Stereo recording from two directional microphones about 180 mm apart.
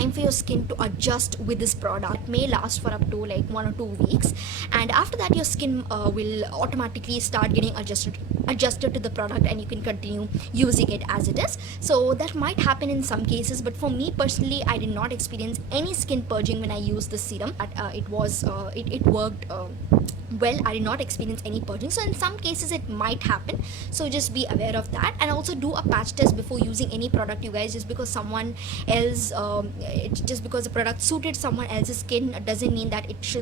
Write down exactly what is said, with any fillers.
for your skin to adjust with this product. It may last for up to like one or two weeks, and after that your skin uh, will automatically start getting adjusted adjusted to the product, and you can continue using it as it is. So that might happen in some cases, but for me personally, I did not experience any skin purging when I used this serum. Uh, it was uh, it, it worked uh, well. I did not experience any purging. So in some cases it might happen, so just be aware of that. And also do a patch test before using any product, you guys. Just because someone else um, it, just because the product suited someone else's skin doesn't mean that it should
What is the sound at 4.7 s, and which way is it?
Speech, 20° right (ahead or behind).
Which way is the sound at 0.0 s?
15° right (ahead or behind).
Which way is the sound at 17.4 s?
15° right (ahead or behind).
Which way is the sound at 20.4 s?
10° right (ahead or behind).